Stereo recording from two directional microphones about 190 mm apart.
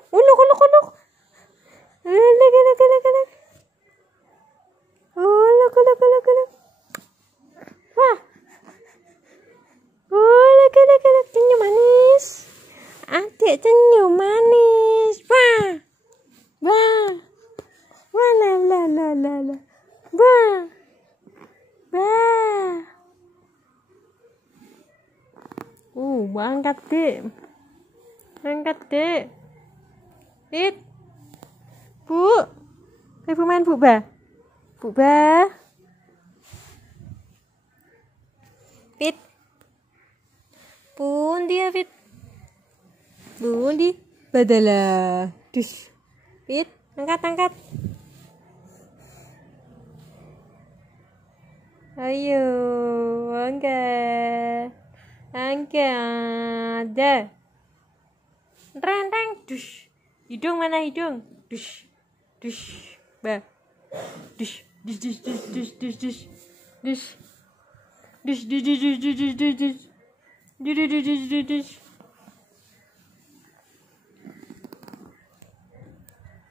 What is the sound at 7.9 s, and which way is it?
Dog, 10° right (ahead or behind).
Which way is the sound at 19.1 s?
10° left (ahead or behind).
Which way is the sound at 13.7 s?
5° left (ahead or behind).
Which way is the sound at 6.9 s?
15° right (ahead or behind).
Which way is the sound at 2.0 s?
15° right (ahead or behind).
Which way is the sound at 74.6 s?
20° right (ahead or behind).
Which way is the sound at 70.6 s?
10° right (ahead or behind).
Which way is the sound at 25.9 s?
20° left (ahead or behind).